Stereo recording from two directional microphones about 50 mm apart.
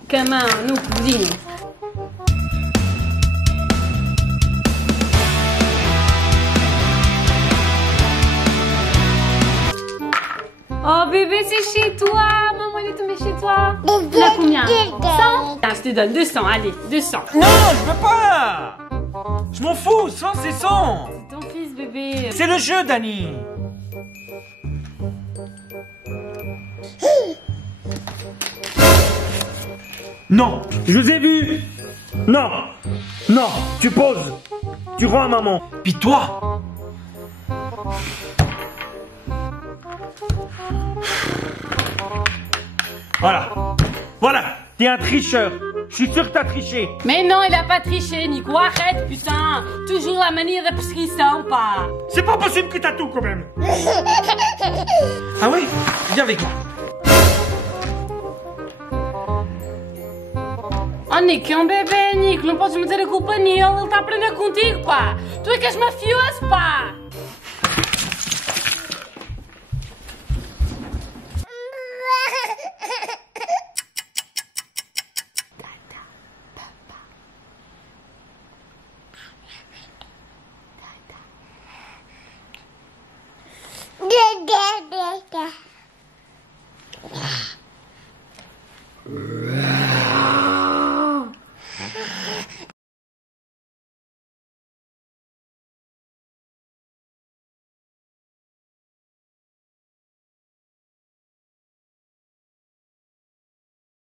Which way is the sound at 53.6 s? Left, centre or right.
Centre.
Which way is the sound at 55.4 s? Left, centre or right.
Right.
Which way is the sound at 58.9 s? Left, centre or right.
Centre.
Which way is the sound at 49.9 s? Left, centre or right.
Centre.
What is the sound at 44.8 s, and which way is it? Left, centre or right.
Speech, left.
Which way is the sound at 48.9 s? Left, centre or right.
Left.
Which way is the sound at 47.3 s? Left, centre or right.
Centre.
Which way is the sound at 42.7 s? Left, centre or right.
Right.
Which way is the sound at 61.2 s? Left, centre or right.
Centre.